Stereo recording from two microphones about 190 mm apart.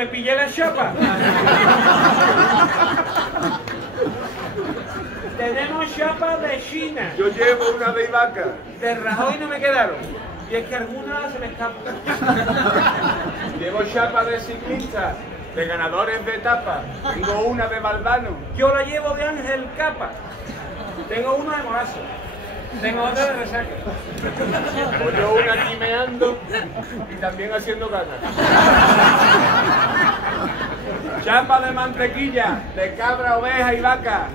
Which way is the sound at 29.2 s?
55° left (ahead or behind).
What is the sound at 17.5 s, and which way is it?
A man's voice, 10° right (ahead or behind).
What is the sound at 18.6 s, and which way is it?
A man's voice, 10° left (ahead or behind).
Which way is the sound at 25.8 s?
10° right (ahead or behind).